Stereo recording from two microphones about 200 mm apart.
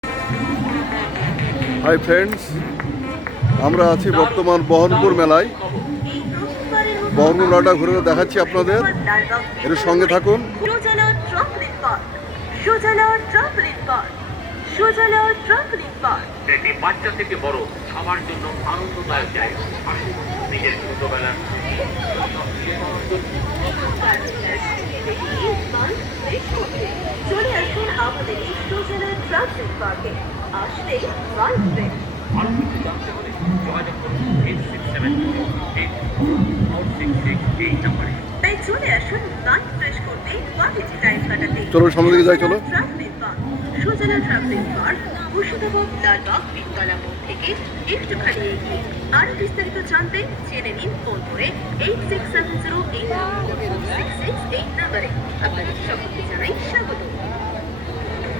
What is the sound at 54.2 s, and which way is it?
Speech, 60° right (ahead or behind).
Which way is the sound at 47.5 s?
60° right (ahead or behind).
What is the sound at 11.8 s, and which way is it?
Speech, 15° right (ahead or behind).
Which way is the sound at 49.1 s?
70° right (ahead or behind).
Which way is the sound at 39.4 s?
75° right (ahead or behind).